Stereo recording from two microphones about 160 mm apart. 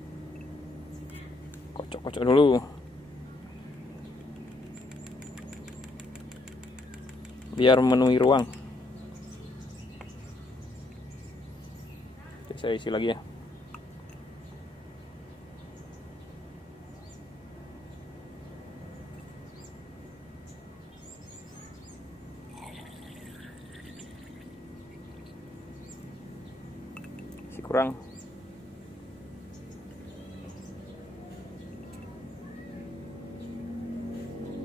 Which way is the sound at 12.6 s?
30° left (ahead or behind).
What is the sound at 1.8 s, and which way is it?
Speech, 30° left (ahead or behind).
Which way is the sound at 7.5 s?
30° left (ahead or behind).